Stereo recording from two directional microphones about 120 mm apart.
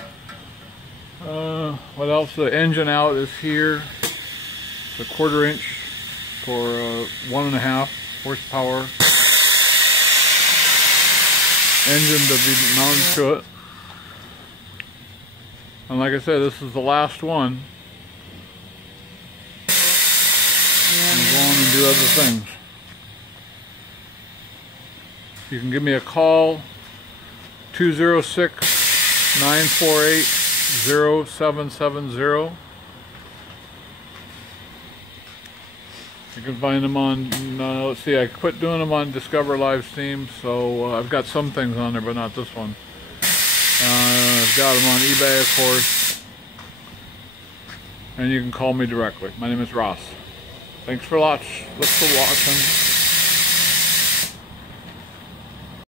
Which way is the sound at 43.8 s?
15° left (ahead or behind).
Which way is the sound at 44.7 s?
20° left (ahead or behind).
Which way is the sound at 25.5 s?
5° right (ahead or behind).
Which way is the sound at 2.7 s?
20° left (ahead or behind).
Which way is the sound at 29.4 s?
15° left (ahead or behind).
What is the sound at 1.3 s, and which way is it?
Speech, 5° right (ahead or behind).